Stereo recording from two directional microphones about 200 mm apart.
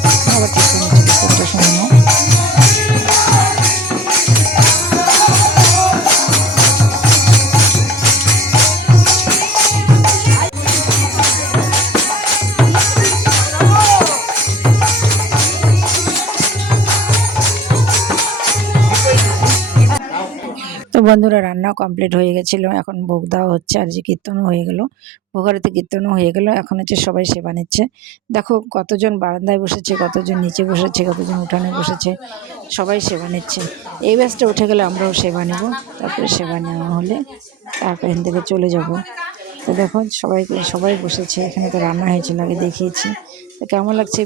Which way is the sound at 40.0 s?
40° right (ahead or behind).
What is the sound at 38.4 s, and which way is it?
Speech, 40° right (ahead or behind).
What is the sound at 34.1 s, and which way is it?
Speech, 45° right (ahead or behind).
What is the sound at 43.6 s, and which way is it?
Speech, 45° right (ahead or behind).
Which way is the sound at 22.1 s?
50° right (ahead or behind).